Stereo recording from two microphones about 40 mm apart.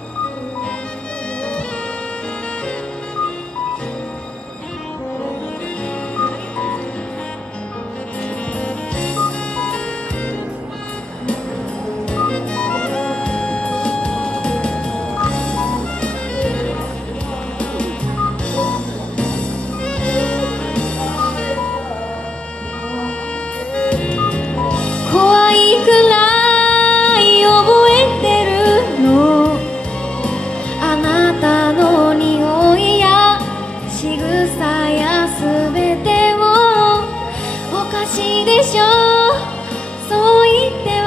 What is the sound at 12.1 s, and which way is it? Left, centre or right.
Music, left.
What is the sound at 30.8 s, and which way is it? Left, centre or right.
Music, left.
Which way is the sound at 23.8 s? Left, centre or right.
Left.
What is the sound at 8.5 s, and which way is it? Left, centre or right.
Music, left.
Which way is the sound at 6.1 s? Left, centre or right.
Left.